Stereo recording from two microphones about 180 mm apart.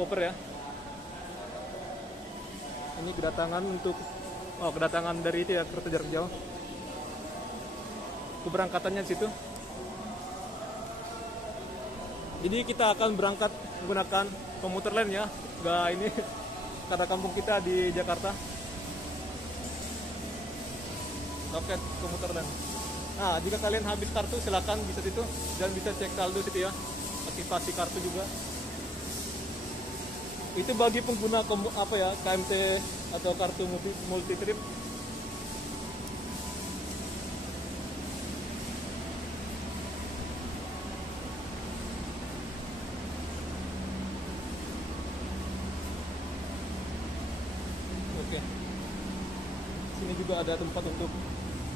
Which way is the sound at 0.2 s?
5° left (ahead or behind).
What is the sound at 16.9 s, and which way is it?
A man's voice, 20° left (ahead or behind).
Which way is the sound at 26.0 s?
Centre (ahead or behind).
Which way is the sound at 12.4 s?
35° left (ahead or behind).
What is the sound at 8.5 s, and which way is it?
Speech, 5° right (ahead or behind).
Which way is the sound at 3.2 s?
20° left (ahead or behind).